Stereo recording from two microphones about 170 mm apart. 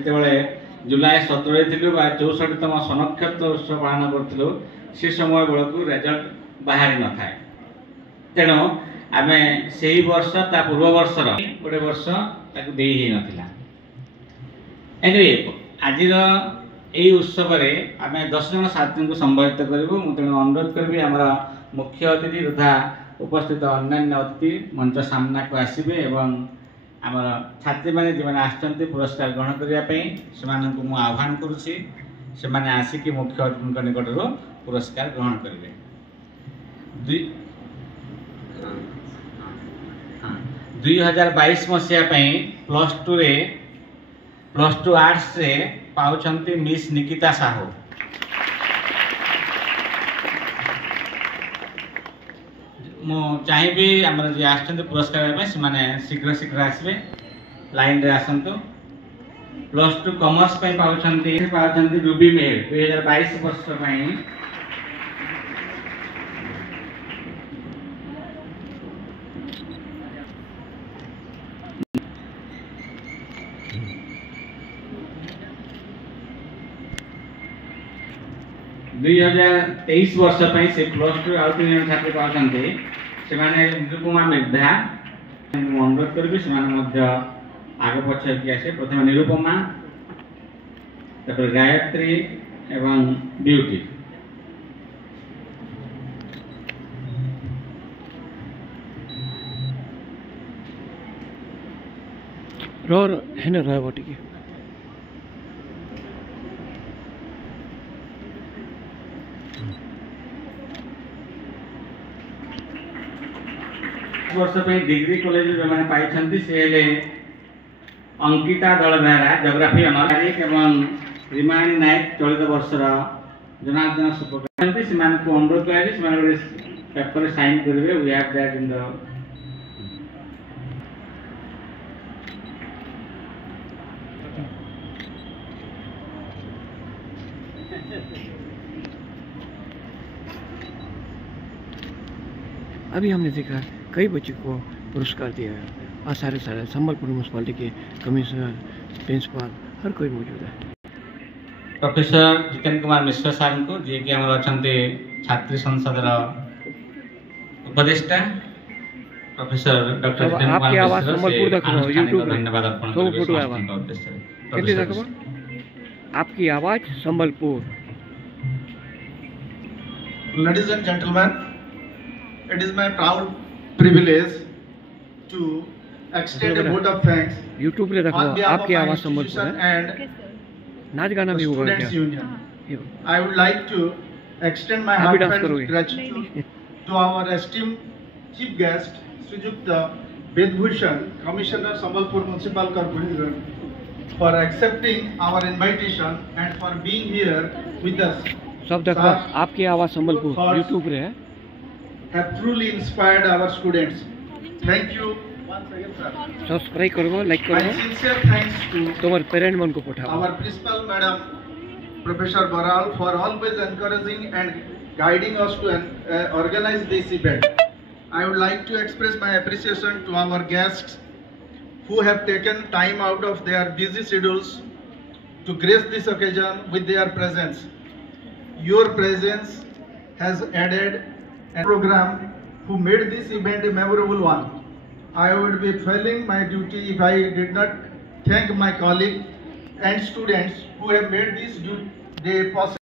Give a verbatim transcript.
जुलाई सतरे थी चौसठतम सनक्षत्र उत्सव पालन करूँ से समय बेलू रिजल्ट बाहरी न था तेणु आम से वर्ष ता पूर्व वर्षर गोटे वर्ष दे नाला एनिवे आज यही उत्सव आम दस जन छात्री को संबोधित करूँ तेणु अनुरोध करी आमर मुख्य अतिथि तथा उपस्थित अन्य अतिथि मंच सामना को आसबे एवं आमर छात्री मैंने जो मैंने पुरस्कार ग्रहण करने से आह्वान करुच्ची से आसिक मुख्य अतिथि निकटर पुरस्कार ग्रहण करेंगे। दुई हजार बाईस मसीहा प्लस टू रे प्लस टू आर्ट्स रे पाउछंती मिस निकिता साहू मु चाहिए आमर जी आसते पुरस्कार से शीघ्र शीघ्र आसबे लाइन रे आसतु प्लस टू कॉमर्स पाउछंती पाउछंती रूबी मेहर दुई हजार बाईस वर्ष दुई हजार तेईस वर्ष से प्लस टू आउ तीन जन छात्री पाते से निरुपमा मेधा अनुरोध करी से आग पक्ष आसे प्रथम निरुपमा तापर गायत्री एवं ब्यूटी रोर हेन रहबो टिके वर्ष डिग्री कॉलेज जो मैंने पाई से अंकिता दलबेहरा जोग्राफी अनर्स एवं रिमाणी नायक चलित वर्षर जनार्दन सुपर से अनुरोध कर पेपर साइन करेंगे we have that in the अभी हमने देखा कई बच्चों को पुरस्कार दिया है और सारे सारे संबलपुर म्यूनसिपालिटी के कमिश्नर प्रिंसिपल हर कोई मौजूद है। प्रोफेसर जितेंद्र कुमार मिश्र सार को जी कि आम अच्छा छात्री संसद उपदेष्टा प्रोफेसर डॉक्टर जितेंद्र कुमार मिश्र धन्यवाद अर्पण आपकी आवाज Sambalpur. Ladies and gentlemen, it is my proud privilege to extend a vote of thanks YouTube पे रखो आपकी आवाज संबलपुर है नाच गाना भी होगा क्या? I would like to extend my heartfelt gratitude to our esteemed chief guest Srijukta Vedbhushan, Commissioner Sambalpur Municipal Corporation, for accepting our invitation and for being here with us. सब देखो आपकी आवाज संबलपुर YouTube पे है have truly inspired our students. Thank you once again, sir. Subscribe करो, like करो. My sincere thanks to तुम्हारे parent मन को पठाओ. Our principal madam, Professor Baral, for always encouraging and guiding us to uh, organize this event. I would like to express my appreciation to our guests who have taken time out of their busy schedules to grace this occasion with their presence. Your presence has added a program who made this event a memorable one. I would be failing my duty if I did not thank my colleagues and students who have made this day possible.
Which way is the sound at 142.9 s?
Centre (ahead or behind).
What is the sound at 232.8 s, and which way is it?
A man's voice, 60° right (ahead or behind).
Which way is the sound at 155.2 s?
45° left (ahead or behind).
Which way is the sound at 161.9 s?
5° left (ahead or behind).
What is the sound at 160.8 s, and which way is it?
A man's voice, 10° left (ahead or behind).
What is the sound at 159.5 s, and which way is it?
A man's voice, 35° left (ahead or behind).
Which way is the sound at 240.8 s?
40° right (ahead or behind).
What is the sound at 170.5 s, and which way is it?
Speech, 50° left (ahead or behind).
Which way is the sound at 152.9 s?
50° left (ahead or behind).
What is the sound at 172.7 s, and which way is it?
A man's voice, 35° left (ahead or behind).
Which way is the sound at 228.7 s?
25° left (ahead or behind).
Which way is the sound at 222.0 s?
15° left (ahead or behind).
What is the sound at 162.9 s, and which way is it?
Speech, 5° left (ahead or behind).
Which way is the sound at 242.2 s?
30° right (ahead or behind).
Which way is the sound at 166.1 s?
Centre (ahead or behind).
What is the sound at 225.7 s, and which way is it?
A man's voice, 40° left (ahead or behind).